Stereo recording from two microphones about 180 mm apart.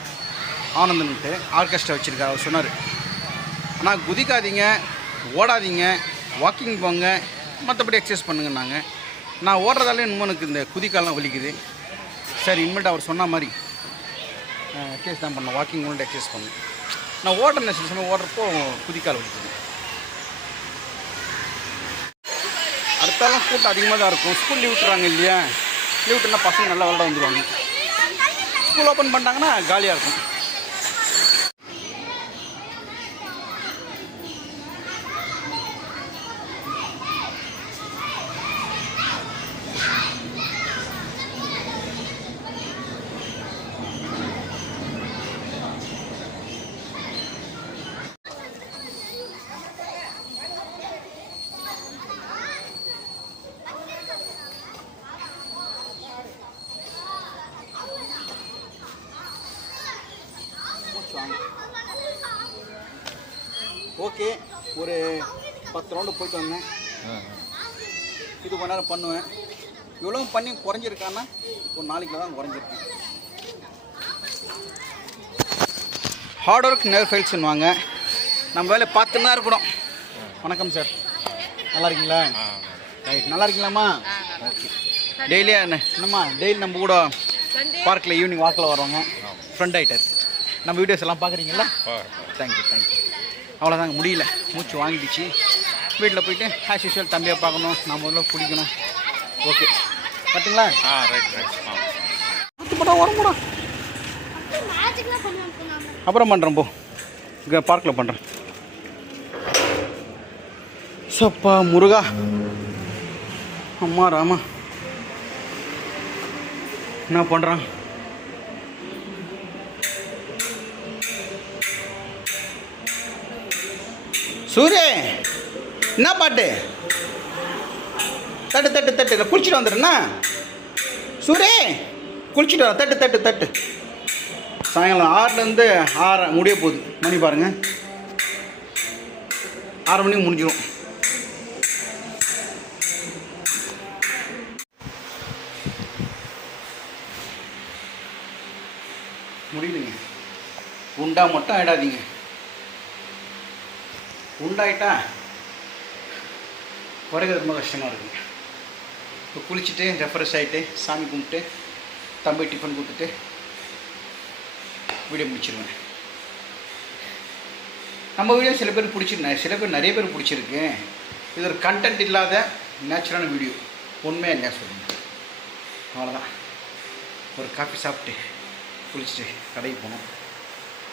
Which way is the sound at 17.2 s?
5° right (ahead or behind).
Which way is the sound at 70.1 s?
Centre (ahead or behind).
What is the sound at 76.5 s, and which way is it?
A man's voice, centre (ahead or behind).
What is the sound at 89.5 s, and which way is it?
Speech, 10° right (ahead or behind).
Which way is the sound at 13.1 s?
15° right (ahead or behind).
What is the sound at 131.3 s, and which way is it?
Speech, 20° left (ahead or behind).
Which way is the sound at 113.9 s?
20° left (ahead or behind).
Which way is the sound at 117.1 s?
10° left (ahead or behind).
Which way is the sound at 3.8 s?
Centre (ahead or behind).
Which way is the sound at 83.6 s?
5° right (ahead or behind).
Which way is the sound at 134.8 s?
10° right (ahead or behind).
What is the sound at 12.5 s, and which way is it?
A man's voice, 5° right (ahead or behind).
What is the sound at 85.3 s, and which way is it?
A man's voice, 5° right (ahead or behind).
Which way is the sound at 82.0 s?
Centre (ahead or behind).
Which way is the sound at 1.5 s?
5° left (ahead or behind).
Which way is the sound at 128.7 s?
10° left (ahead or behind).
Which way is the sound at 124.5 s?
20° left (ahead or behind).